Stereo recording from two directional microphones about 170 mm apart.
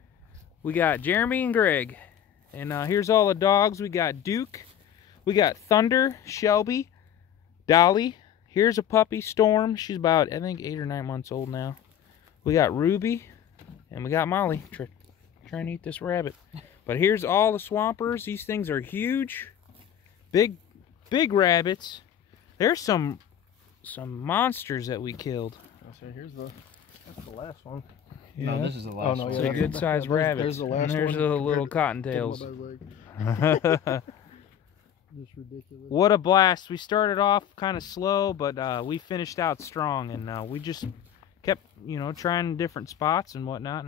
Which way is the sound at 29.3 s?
5° left (ahead or behind).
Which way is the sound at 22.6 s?
20° left (ahead or behind).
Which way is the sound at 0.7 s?
10° left (ahead or behind).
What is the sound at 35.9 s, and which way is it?
Speech, 20° left (ahead or behind).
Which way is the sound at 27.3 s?
25° left (ahead or behind).